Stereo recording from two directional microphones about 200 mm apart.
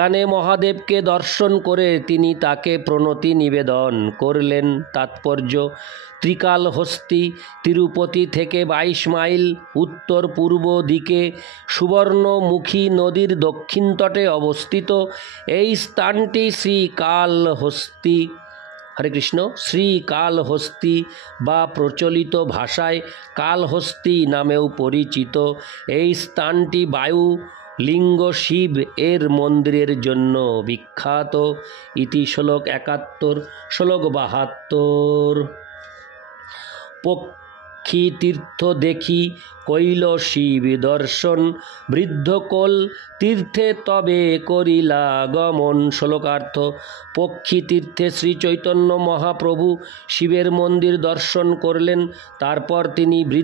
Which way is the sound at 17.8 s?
55° right (ahead or behind).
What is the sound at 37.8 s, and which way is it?
Speech, 60° right (ahead or behind).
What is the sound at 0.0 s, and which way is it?
Speech, 55° right (ahead or behind).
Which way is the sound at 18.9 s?
55° right (ahead or behind).